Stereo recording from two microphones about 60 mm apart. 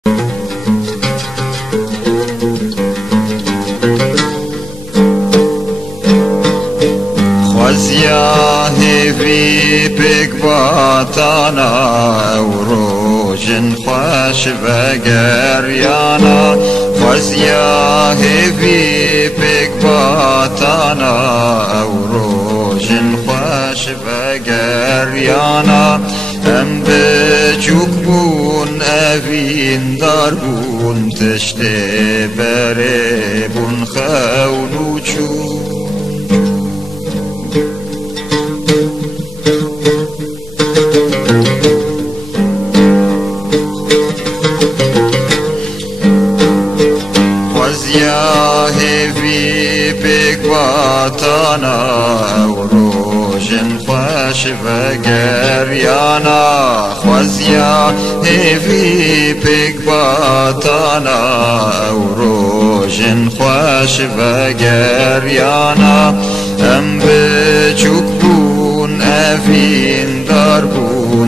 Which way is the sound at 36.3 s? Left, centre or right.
Centre.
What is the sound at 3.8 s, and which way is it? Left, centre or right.
Music, centre.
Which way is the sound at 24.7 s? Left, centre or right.
Centre.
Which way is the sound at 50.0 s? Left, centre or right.
Centre.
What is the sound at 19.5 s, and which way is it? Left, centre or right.
Music, centre.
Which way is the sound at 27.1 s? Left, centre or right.
Centre.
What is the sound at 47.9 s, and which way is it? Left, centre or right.
Music, centre.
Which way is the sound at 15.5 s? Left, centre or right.
Centre.